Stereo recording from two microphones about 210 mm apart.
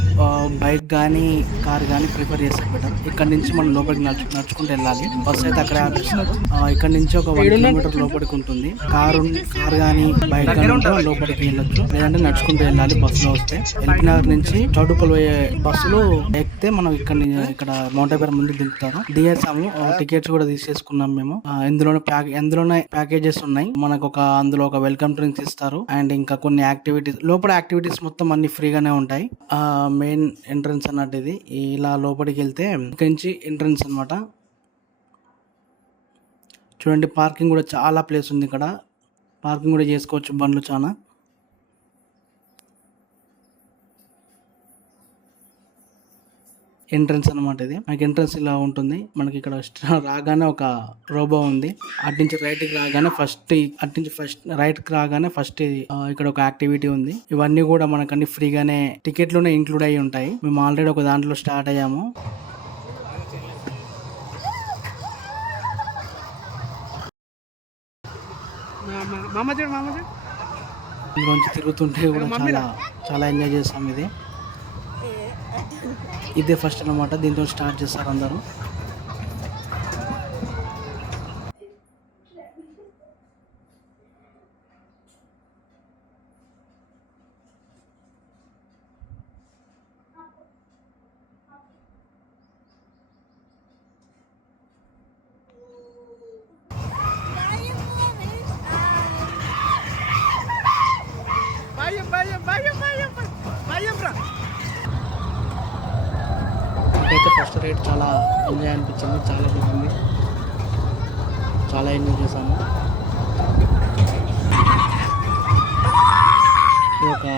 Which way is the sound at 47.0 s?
55° right (ahead or behind).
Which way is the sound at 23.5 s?
50° right (ahead or behind).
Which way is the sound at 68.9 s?
5° left (ahead or behind).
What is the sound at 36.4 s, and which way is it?
Speech, 50° right (ahead or behind).